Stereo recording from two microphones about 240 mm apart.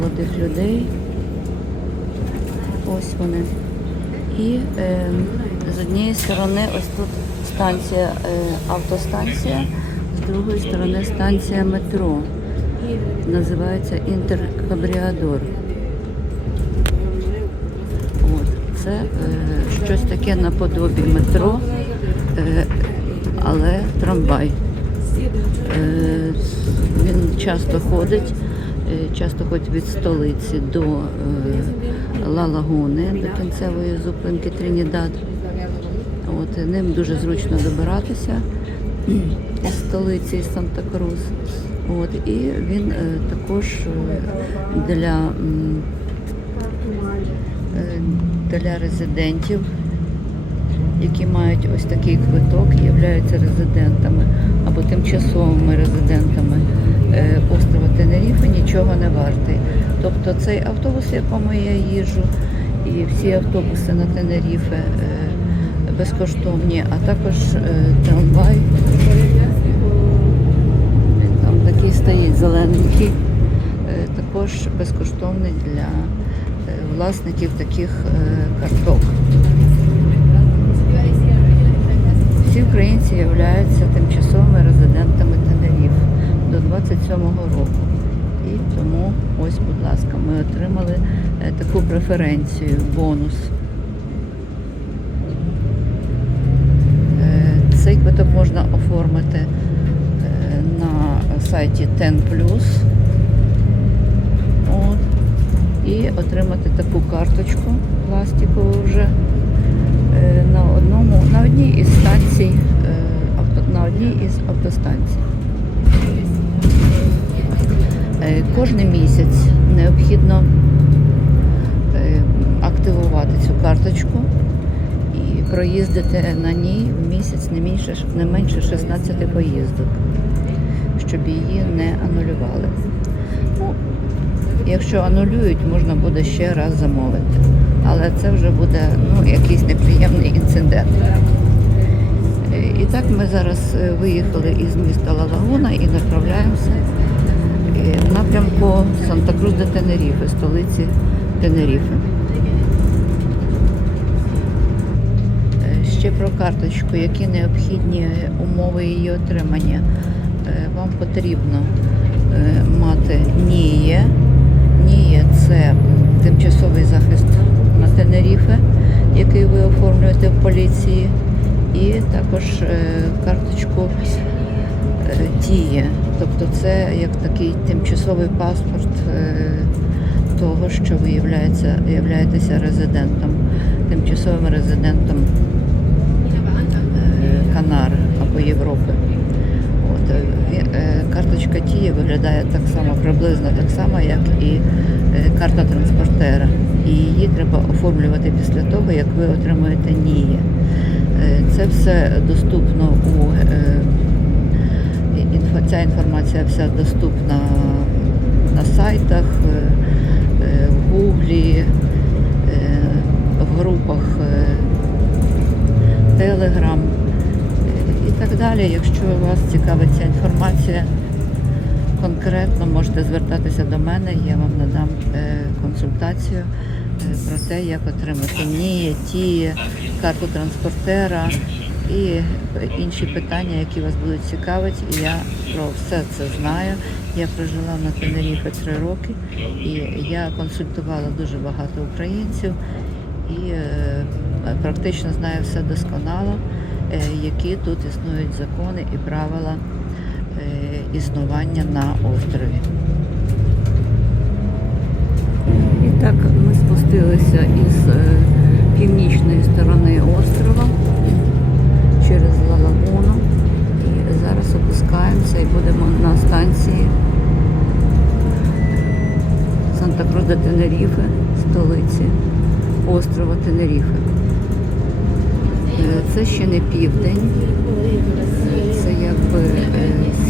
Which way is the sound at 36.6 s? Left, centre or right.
Centre.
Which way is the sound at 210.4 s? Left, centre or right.
Centre.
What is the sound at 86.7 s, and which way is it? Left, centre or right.
Speech, centre.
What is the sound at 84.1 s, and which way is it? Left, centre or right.
Vehicle, centre.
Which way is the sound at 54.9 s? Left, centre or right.
Centre.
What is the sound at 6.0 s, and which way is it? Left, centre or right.
Speech, centre.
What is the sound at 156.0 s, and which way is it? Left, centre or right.
Speech, centre.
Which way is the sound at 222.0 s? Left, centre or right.
Centre.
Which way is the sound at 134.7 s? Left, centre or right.
Centre.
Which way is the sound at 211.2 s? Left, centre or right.
Centre.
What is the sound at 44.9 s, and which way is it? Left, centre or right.
A woman's voice, centre.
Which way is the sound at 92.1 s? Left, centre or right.
Centre.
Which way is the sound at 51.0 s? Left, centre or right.
Centre.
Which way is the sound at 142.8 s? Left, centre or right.
Centre.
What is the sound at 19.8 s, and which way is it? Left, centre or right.
A woman's voice, centre.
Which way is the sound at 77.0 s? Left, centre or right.
Centre.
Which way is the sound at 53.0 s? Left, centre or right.
Centre.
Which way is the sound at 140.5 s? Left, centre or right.
Centre.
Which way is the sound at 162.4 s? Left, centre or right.
Centre.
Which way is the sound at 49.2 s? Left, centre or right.
Centre.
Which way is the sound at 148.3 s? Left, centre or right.
Centre.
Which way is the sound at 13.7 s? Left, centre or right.
Centre.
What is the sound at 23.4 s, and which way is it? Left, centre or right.
A woman's voice, centre.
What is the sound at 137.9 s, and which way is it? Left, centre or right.
Speech, centre.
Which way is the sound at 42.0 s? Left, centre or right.
Centre.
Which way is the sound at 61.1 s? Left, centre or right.
Centre.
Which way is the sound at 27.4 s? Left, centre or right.
Centre.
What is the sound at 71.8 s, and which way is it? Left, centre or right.
Vehicle, centre.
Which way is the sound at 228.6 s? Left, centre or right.
Centre.